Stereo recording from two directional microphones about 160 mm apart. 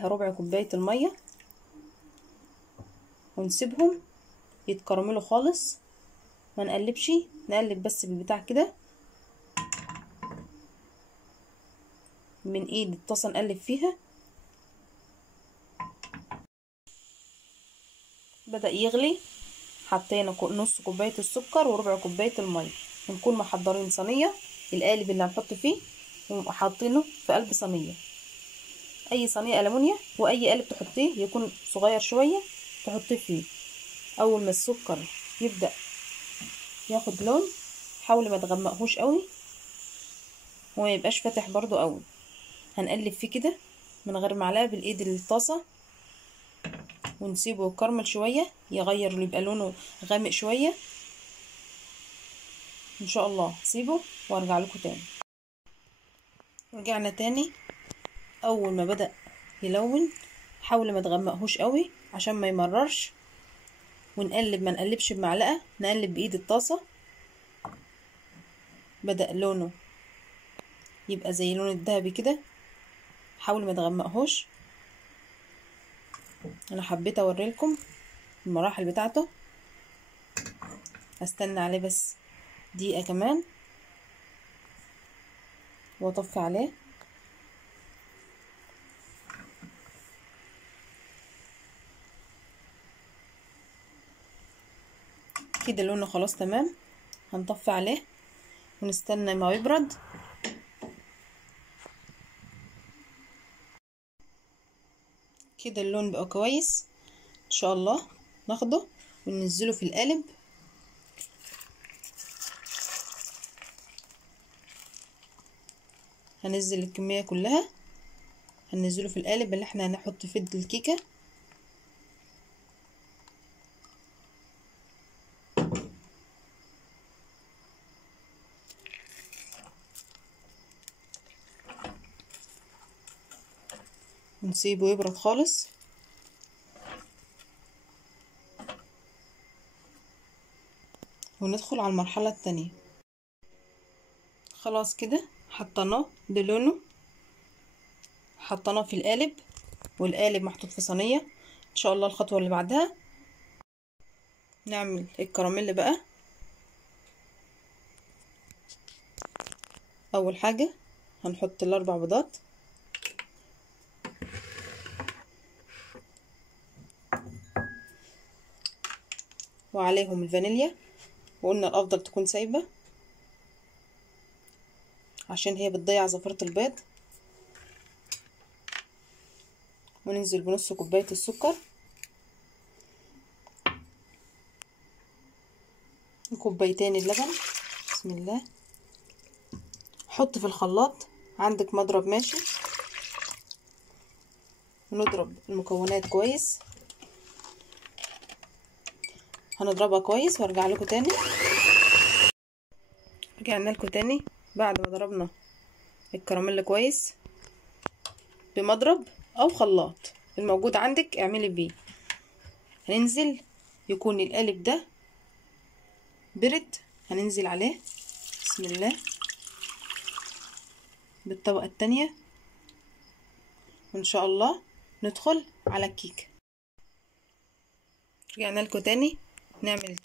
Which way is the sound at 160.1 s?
Centre (ahead or behind).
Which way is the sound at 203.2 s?
10° left (ahead or behind).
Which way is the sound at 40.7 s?
Centre (ahead or behind).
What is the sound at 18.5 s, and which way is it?
Speech, centre (ahead or behind).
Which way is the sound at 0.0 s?
10° left (ahead or behind).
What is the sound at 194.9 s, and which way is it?
Speech, 20° left (ahead or behind).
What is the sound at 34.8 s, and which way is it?
Sizzle, 5° right (ahead or behind).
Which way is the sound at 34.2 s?
Centre (ahead or behind).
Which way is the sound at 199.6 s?
Centre (ahead or behind).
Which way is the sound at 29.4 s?
Centre (ahead or behind).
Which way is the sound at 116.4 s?
Centre (ahead or behind).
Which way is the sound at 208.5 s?
25° left (ahead or behind).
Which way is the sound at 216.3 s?
20° left (ahead or behind).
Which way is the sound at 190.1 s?
25° left (ahead or behind).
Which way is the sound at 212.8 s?
20° left (ahead or behind).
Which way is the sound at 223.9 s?
20° left (ahead or behind).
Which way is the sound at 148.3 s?
5° left (ahead or behind).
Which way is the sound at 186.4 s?
10° left (ahead or behind).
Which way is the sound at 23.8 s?
10° left (ahead or behind).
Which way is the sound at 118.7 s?
Centre (ahead or behind).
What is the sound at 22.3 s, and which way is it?
Speech, 5° right (ahead or behind).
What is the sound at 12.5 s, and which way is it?
Speech, 5° left (ahead or behind).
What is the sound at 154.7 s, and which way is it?
Speech, 5° left (ahead or behind).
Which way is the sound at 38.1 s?
Centre (ahead or behind).